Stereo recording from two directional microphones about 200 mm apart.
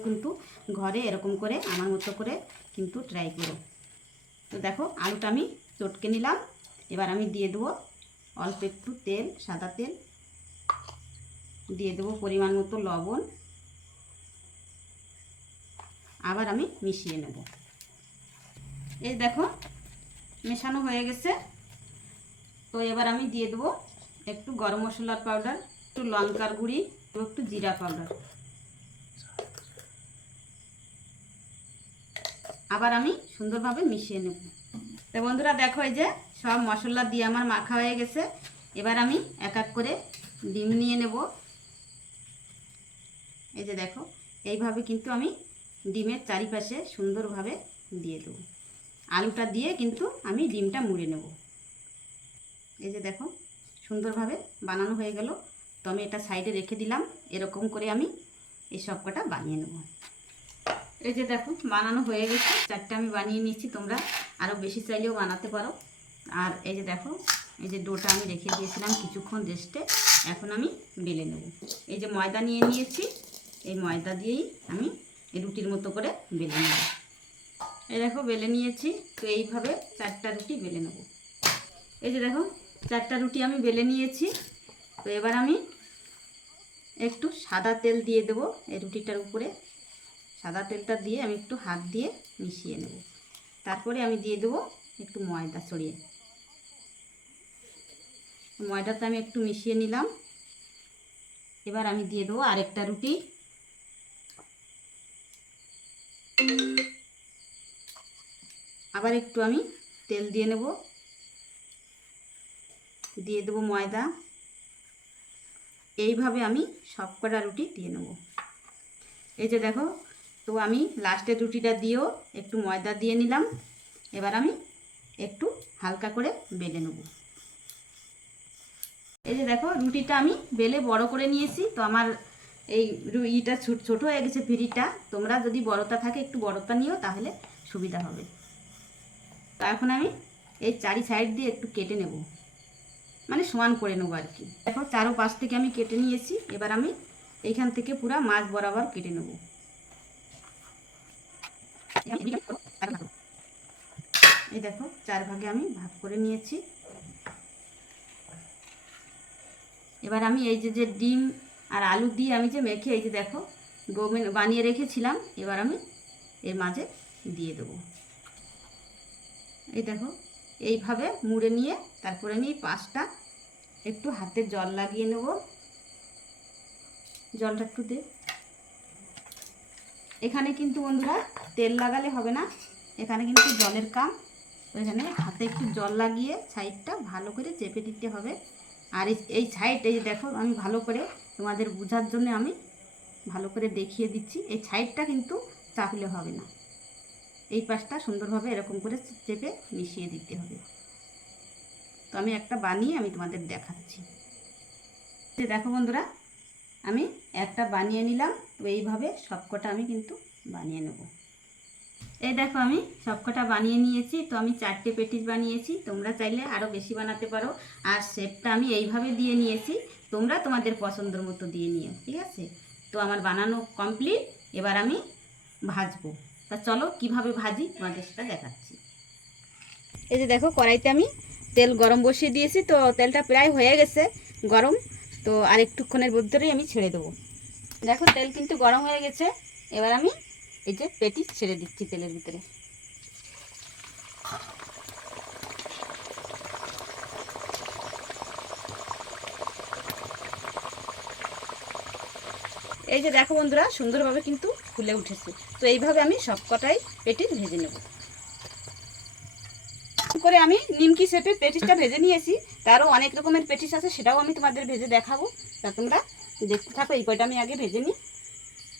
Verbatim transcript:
কিন্তু ঘরে এরকম করে আমার মতো করে কিন্তু ট্রাই করো। তো দেখো আলুটা আমি চটকে নিলাম। এবার আমি দিয়ে দেবো অল্প একটু তেল, সাদা তেল, দিয়ে দেবো পরিমাণ মতো লবণ, আবার আমি মিশিয়ে নেব। এই দেখো মেশানো হয়ে গেছে। তো এবার আমি দিয়ে দেবো একটু গরম মশলার পাউডার, একটু লঙ্কার গুঁড়ি, একটু জিরা পাউডার, আবার আমি সুন্দরভাবে মিশিয়ে নেব। তো বন্ধুরা দেখো এই যে সব মশলা দিয়ে আমার মাখা হয়ে গেছে। এবার আমি এক এক করে ডিম নিয়ে নেব। এই যে দেখো এইভাবে কিন্তু আমি ডিমের চারিপাশে সুন্দরভাবে দিয়ে দেবো। আলুটা দিয়ে কিন্তু আমি ডিমটা মুড়ে নেব। এই যে দেখো সুন্দরভাবে বানানো হয়ে গেল। তো আমি এটা সাইডে রেখে দিলাম। এরকম করে আমি এই সব কটা বানিয়ে নেব। এই যে দেখো বানানো হয়ে গেছে। চারটে আমি বানিয়ে নিচ্ছি, তোমরা আরও বেশি চাইলেও বানাতে পারো। আর এই যে দেখো এই যে ডোটা আমি রেখে দিয়েছিলাম কিছুক্ষণ রেস্টে, এখন আমি বেলে নেব। এই যে ময়দা নিয়ে নিয়েছি, এই ময়দা দিয়েই আমি এই রুটির মতো করে বেলে নেব। এই দেখো বেলে নিয়েছি। তো এইভাবে চারটা রুটি বেলে নেব। এই যে দেখো চারটা রুটি আমি বেলে নিয়েছি। তো এবার আমি একটু সাদা তেল দিয়ে দেবো এই রুটিটার উপরে। সাদা তেলটা দিয়ে আমি একটু হাত দিয়ে মিশিয়ে নেব। তারপরে আমি দিয়ে দেবো একটু ময়দা ছড়িয়ে। ময়দাটা আমি একটু মিশিয়ে নিলাম। এবার আমি দিয়ে দেবো আরেকটা রুটি। আবার একটু আমি তেল দিয়ে নেব, দিয়ে দেবো ময়দা। এইভাবে আমি সব কটা রুটি দিয়ে নেব। এই যে দেখো তো আমি লাস্টের রুটিটা দিয়েও একটু ময়দা দিয়ে নিলাম। এবার আমি একটু হালকা করে বেলে নেব। এই যে দেখো রুটিটা আমি বেলে বড় করে নিয়েছি। তো আমার এই রুটিটা ছোট হয়ে গেছে ফিরিটা। তোমরা যদি বড়টা থাকে একটু বড়টা নিও, তাহলে সুবিধা হবে। তো এখন আমি এই চারি সাইড দিয়ে একটু কেটে নেব, মানে সমান করে নেবো আর কি। দেখো চারো পাশ থেকে আমি কেটে নিয়েছি। এবার আমি এইখান থেকে পুরো মাছ বরাবর কেটে নেব। এই দেখো চার ভাগে আমি ভাগ করে নিয়েছি। এবার আমি এই যে যে ডিম আর আলু দিয়ে আমি যে মেখে এই যে দেখো গোমেন বানিয়ে রেখেছিলাম, এবার আমি এর মাঝে দিয়ে দেবো। এই দেখো এইভাবে মুড়ে নিয়ে তারপরে আমি পাঁচটা একটু হাতে জল লাগিয়ে নেব। জলটা একটু দে। এখানে কিন্তু বন্ধুরা তেল লাগালে হবে না, এখানে কিন্তু জলের কাম। এখানে হাতে একটু জল লাগিয়ে সাইডটা ভালো করে চেপে দিতে হবে। আর এই সাইড এই দেখো আমি ভালো করে তোমাদের বোঝার জন্য আমি ভালো করে দেখিয়ে দিচ্ছি। এই সাইডটা কিন্তু চাপলে হবে না, এই পাশটা সুন্দরভাবে এরকম করে চেপে মিশিয়ে দিতে হবে। তো আমি একটা বানিয়ে আমি তোমাদের দেখাচ্ছি। দেখো বন্ধুরা আমি একটা বানিয়ে নিলাম। তো এইভাবে সবকটা আমি কিন্তু বানিয়ে নেব। এই দেখো আমি সবকটা বানিয়ে নিয়েছি। তো আমি চারটে পেটিস বানিয়েছি, তোমরা চাইলে আরও বেশি বানাতে পারো। আর শেপটা আমি এইভাবে দিয়ে নিয়েছি, তোমরা তোমাদের পছন্দের মতো দিয়ে নিও, ঠিক আছে। তো আমার বানানো কমপ্লিট। এবার আমি ভাজবো। তা চলো কিভাবে ভাজি তোমাদের সেটা দেখাচ্ছি। এই যে দেখো কড়াইতে আমি তেল গরম বসিয়ে দিয়েছি। তো তেলটা প্রায় হয়ে গেছে গরম। তো আর একটুক্ষণের মধ্যেই আমি ছেড়ে দেবো। দেখো তেল কিন্তু গরম হয়ে গেছে। এবার আমি এই যে পেটিস ছেড়ে দিচ্ছি তেলের ভিতরে। এই যে দেখো বন্ধুরা সুন্দরভাবে কিন্তু ফুলে উঠেছে। তো এইভাবে আমি সবকটাই পেটিস ভেজে নেব। করে আমি নিমকি শেপে পেটিসটা ভেজে নিয়েছি। তারও অনেক রকমের পেটিস আছে, সেটাও আমি তোমাদের ভেজে দেখাবো। তা তোমরা দেখতে থাকো। এই কয়টা আমি আগে ভেজে নিই।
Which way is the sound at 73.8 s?
Centre (ahead or behind).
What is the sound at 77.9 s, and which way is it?
Speech, centre (ahead or behind).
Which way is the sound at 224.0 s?
5° left (ahead or behind).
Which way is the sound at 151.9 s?
5° left (ahead or behind).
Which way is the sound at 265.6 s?
40° left (ahead or behind).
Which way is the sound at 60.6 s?
5° left (ahead or behind).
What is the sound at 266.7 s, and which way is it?
Speech, 10° left (ahead or behind).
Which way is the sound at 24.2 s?
10° left (ahead or behind).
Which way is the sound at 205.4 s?
5° left (ahead or behind).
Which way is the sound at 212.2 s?
5° left (ahead or behind).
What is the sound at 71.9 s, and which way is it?
Speech, centre (ahead or behind).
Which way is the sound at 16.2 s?
10° left (ahead or behind).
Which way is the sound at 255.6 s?
55° left (ahead or behind).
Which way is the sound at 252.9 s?
55° left (ahead or behind).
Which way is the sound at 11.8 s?
10° left (ahead or behind).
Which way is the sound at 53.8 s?
5° left (ahead or behind).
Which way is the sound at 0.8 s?
10° left (ahead or behind).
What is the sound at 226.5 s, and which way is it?
A woman's voice, 10° left (ahead or behind).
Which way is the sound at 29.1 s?
25° left (ahead or behind).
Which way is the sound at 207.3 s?
10° left (ahead or behind).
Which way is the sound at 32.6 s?
10° left (ahead or behind).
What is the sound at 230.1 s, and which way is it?
Speech, 40° left (ahead or behind).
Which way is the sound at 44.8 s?
5° left (ahead or behind).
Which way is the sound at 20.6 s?
10° left (ahead or behind).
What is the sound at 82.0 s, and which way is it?
Speech, 5° left (ahead or behind).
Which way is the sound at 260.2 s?
50° left (ahead or behind).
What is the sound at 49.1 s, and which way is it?
Speech, 5° left (ahead or behind).